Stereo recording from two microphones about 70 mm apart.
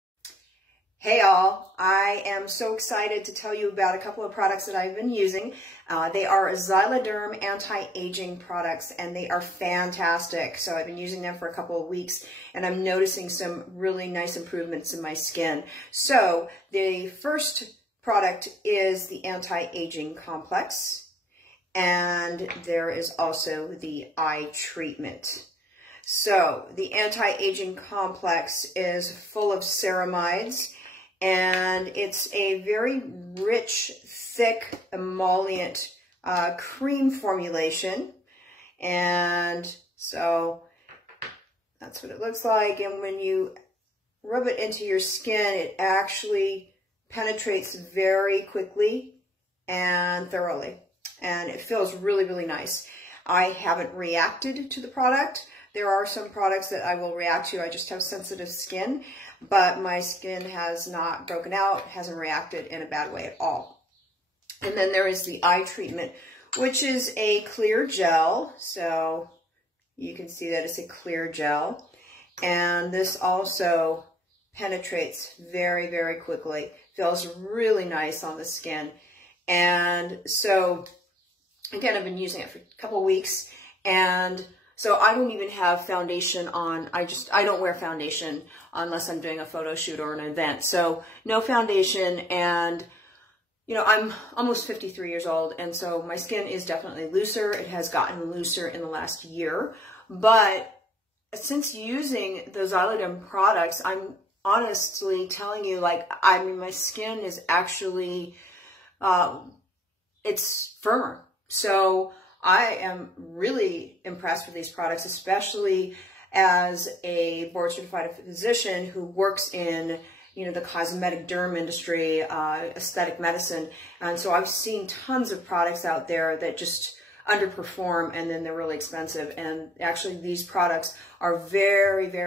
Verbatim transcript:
Hey all, I am so excited to tell you about a couple of products that I've been using. Uh, they are Zyladerm anti-aging products and they are fantastic. So I've been using them for a couple of weeks and I'm noticing some really nice improvements in my skin. So the first product is the anti-aging complex and there is also the eye treatment. So the anti-aging complex is full of ceramides. And it's a very rich, thick, emollient uh, cream formulation. And so that's what it looks like. And when you rub it into your skin, it actually penetrates very quickly and thoroughly. And it feels really, really nice. I haven't reacted to the product. There are some products that I will react to. I just have sensitive skin, but my skin has not broken out, hasn't reacted in a bad way at all. And then there is the eye treatment, which is a clear gel. So you can see that it's a clear gel. And this also penetrates very, very quickly. Feels really nice on the skin. And so, again, I've been using it for a couple of weeks. And so I don't even have foundation on. I just, I don't wear foundation unless I'm doing a photo shoot or an event. So no foundation. And, you know, I'm almost fifty-three years old. And so my skin is definitely looser. It has gotten looser in the last year. But since using the Zyladerm products, I'm honestly telling you, like, I mean, my skin is actually, uh, it's firmer. So I am really impressed with these products, especially as a board certified physician who works in, you know, the cosmetic derm industry, uh, aesthetic medicine. And so I've seen tons of products out there that just underperform and then they're really expensive. And actually these products are very, very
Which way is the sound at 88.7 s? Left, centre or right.
Left.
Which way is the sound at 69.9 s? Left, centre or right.
Left.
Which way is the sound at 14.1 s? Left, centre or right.
Left.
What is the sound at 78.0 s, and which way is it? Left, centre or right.
A woman's voice, left.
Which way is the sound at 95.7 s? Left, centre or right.
Left.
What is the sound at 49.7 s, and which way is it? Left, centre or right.
A woman's voice, left.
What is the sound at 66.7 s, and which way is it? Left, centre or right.
A woman's voice, left.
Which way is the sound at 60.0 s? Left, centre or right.
Left.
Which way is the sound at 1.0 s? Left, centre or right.
Left.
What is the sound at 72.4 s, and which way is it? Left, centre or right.
A woman's voice, left.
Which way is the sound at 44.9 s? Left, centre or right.
Left.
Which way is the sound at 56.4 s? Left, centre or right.
Left.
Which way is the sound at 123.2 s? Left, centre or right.
Left.